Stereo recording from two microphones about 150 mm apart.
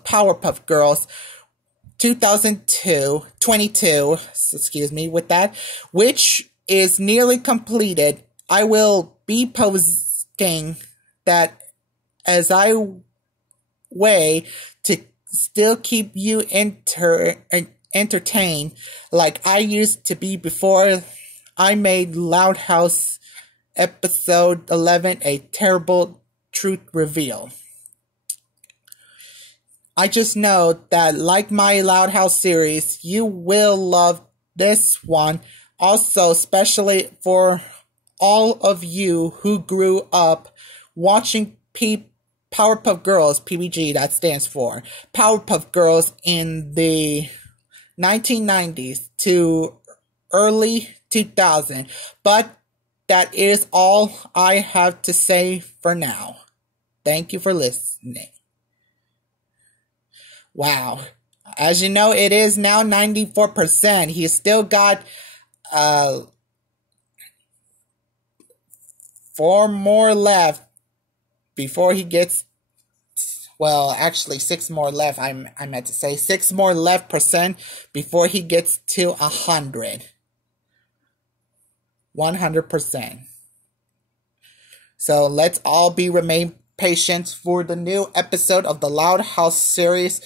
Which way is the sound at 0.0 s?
35° right (ahead or behind).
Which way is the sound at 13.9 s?
35° right (ahead or behind).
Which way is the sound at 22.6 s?
35° right (ahead or behind).